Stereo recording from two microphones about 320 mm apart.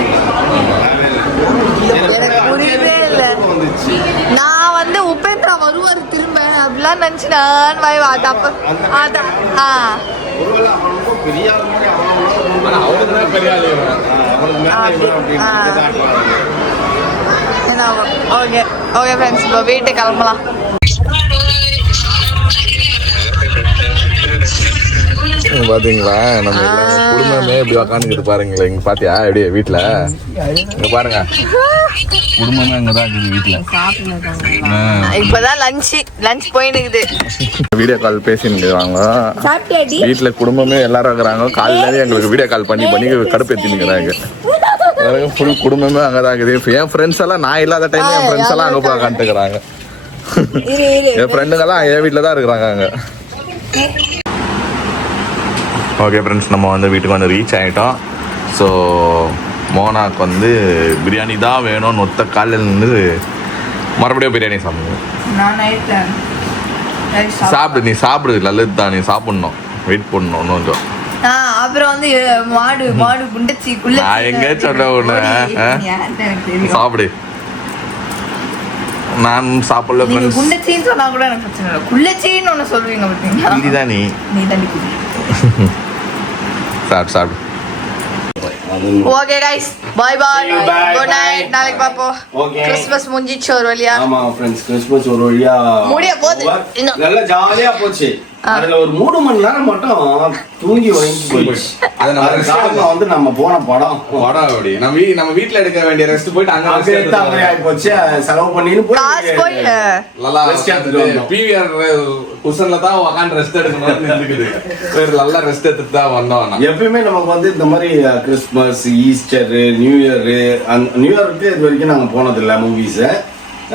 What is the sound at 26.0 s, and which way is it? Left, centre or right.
Speech, centre.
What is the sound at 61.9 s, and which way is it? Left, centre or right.
A man's voice, centre.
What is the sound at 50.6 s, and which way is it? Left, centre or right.
Speech, centre.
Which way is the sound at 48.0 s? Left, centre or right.
Centre.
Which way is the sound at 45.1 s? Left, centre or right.
Centre.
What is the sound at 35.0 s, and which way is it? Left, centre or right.
Speech, centre.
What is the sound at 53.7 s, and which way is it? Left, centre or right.
Speech, right.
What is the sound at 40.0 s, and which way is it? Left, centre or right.
Speech, centre.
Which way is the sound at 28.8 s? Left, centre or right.
Centre.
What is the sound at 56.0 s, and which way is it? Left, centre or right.
Speech, centre.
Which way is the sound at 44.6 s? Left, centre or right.
Centre.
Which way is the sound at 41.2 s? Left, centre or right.
Centre.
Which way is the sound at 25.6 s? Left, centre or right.
Centre.